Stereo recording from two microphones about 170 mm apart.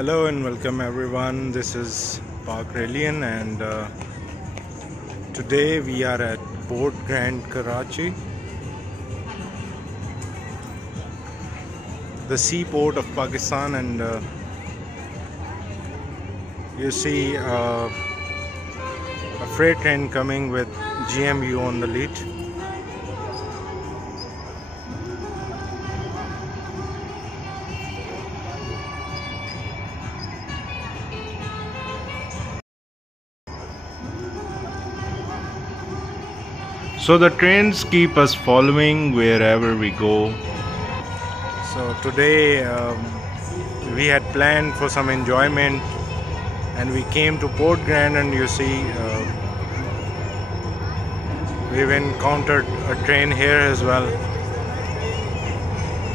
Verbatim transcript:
Hello and welcome everyone, this is Park Raelian and uh, today we are at Port Grand Karachi, the seaport of Pakistan, and uh, you see uh, a freight train coming with G M U on the lead. So the trains keep us following wherever we go. So today um, we had planned for some enjoyment and we came to Port Grand, and you see uh, we've encountered a train here as well.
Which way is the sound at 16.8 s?
20° right (ahead or behind).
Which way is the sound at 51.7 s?
10° right (ahead or behind).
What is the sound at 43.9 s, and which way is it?
Speech, 10° right (ahead or behind).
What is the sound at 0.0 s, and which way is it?
Speech, 10° right (ahead or behind).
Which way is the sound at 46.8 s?
20° right (ahead or behind).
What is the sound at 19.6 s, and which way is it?
Speech, 10° right (ahead or behind).